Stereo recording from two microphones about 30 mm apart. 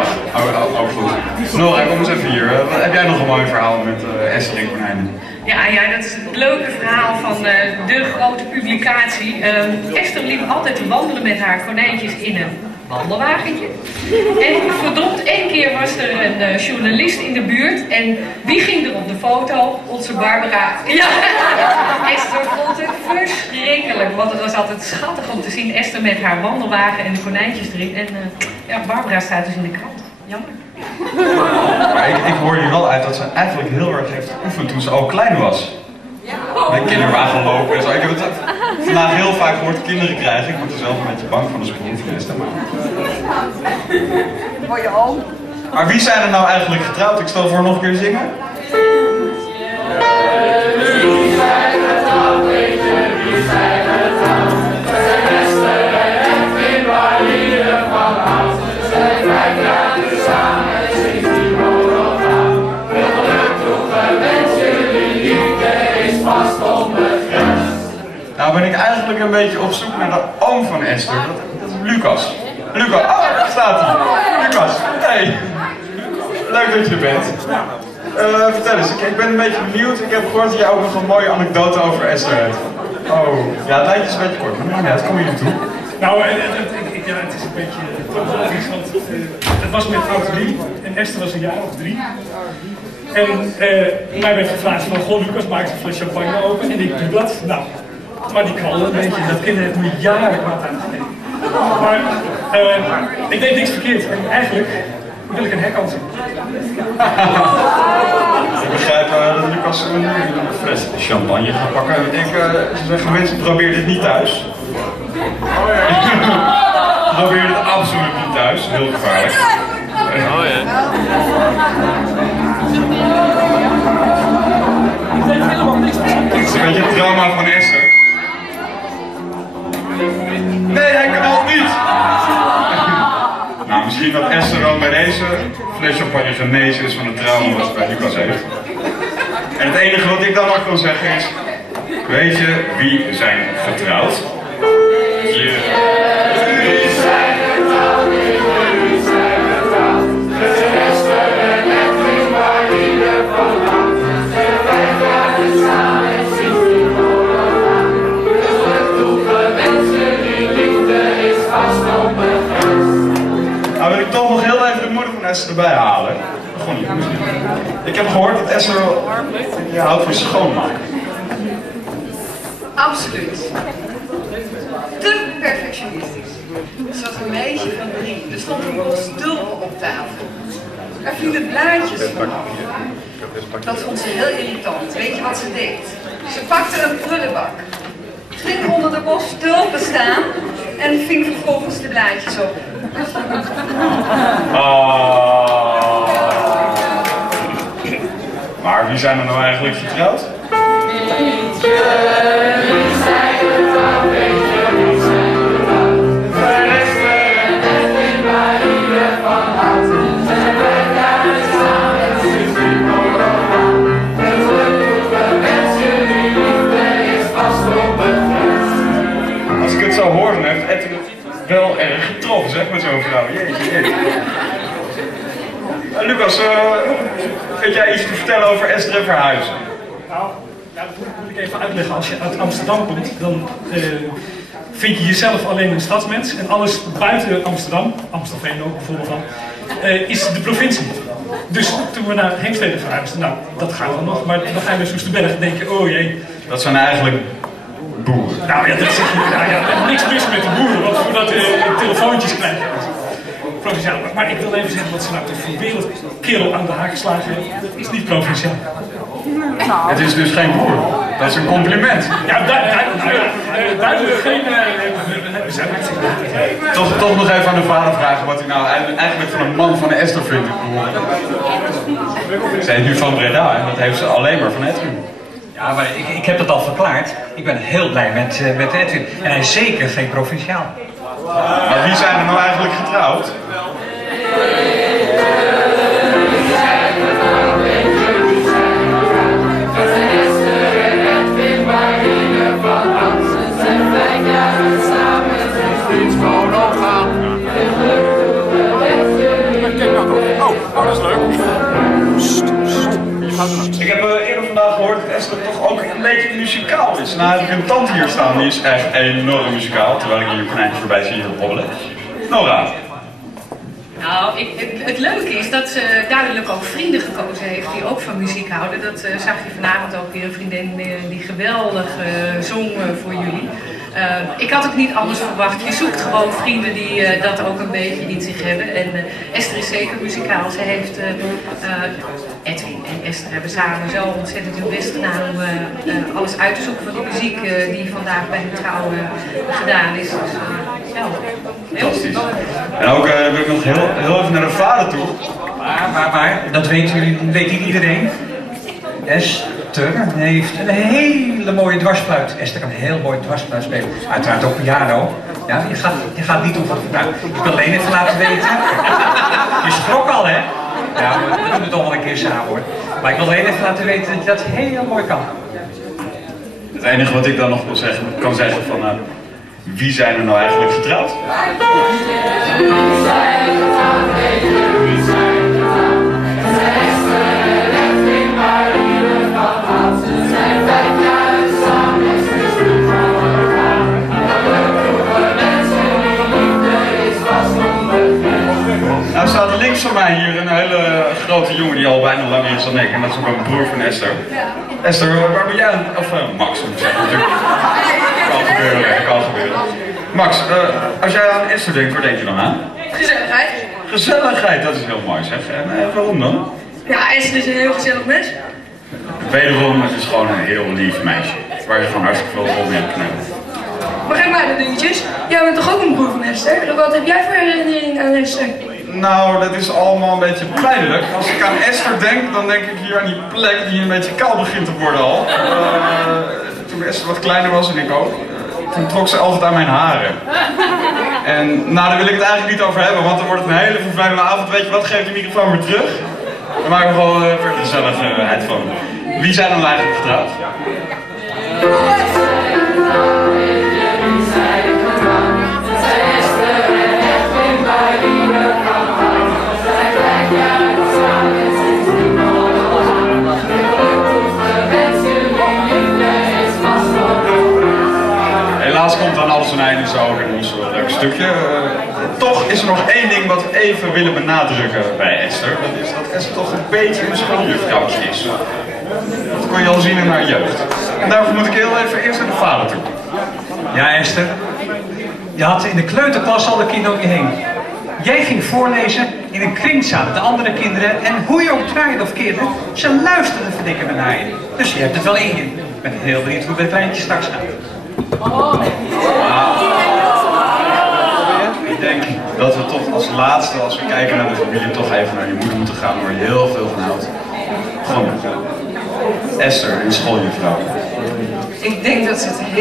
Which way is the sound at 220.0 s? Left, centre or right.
Left.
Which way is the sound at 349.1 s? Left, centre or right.
Centre.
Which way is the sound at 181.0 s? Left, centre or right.
Centre.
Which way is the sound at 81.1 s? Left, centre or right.
Left.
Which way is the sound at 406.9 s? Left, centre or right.
Centre.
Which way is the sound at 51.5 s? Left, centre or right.
Centre.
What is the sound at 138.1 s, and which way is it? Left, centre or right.
A man's voice, centre.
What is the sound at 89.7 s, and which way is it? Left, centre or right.
A man's voice, centre.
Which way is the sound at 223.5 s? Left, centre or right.
Centre.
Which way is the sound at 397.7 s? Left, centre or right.
Centre.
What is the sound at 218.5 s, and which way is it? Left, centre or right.
Music, centre.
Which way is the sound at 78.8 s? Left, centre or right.
Left.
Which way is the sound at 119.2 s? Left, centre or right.
Centre.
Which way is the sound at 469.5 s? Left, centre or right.
Centre.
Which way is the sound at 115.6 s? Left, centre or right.
Centre.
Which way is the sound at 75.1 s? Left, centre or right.
Left.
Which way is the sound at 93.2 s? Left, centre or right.
Centre.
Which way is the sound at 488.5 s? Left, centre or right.
Centre.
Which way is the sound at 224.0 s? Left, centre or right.
Centre.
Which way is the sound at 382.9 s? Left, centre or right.
Centre.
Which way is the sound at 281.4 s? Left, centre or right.
Centre.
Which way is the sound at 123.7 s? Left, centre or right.
Centre.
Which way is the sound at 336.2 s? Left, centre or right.
Centre.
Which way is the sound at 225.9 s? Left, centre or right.
Centre.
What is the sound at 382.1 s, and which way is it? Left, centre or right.
Music, centre.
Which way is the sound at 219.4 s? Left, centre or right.
Left.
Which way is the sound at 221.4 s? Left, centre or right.
Left.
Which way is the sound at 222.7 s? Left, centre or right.
Centre.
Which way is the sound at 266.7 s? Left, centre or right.
Centre.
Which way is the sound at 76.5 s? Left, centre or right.
Left.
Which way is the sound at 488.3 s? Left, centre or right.
Centre.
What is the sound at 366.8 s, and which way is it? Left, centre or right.
A man's voice, centre.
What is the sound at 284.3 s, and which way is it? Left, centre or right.
Music, centre.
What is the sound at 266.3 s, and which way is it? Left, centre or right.
Speech, centre.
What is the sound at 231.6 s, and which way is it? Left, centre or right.
A man's voice, centre.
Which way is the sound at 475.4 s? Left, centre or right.
Centre.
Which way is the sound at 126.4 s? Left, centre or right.
Centre.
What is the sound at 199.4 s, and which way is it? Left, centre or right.
Music, centre.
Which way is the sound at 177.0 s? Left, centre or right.
Centre.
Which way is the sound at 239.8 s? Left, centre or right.
Centre.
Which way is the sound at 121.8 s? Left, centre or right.
Centre.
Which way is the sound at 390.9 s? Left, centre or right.
Centre.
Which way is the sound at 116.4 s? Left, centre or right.
Centre.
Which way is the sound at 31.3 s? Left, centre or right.
Centre.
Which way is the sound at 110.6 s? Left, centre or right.
Left.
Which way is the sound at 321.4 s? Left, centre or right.
Centre.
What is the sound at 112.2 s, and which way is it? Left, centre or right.
Speech, centre.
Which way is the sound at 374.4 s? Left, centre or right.
Centre.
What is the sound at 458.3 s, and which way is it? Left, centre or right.
Music, centre.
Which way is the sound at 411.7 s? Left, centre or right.
Centre.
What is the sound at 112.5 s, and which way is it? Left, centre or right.
A man's voice, left.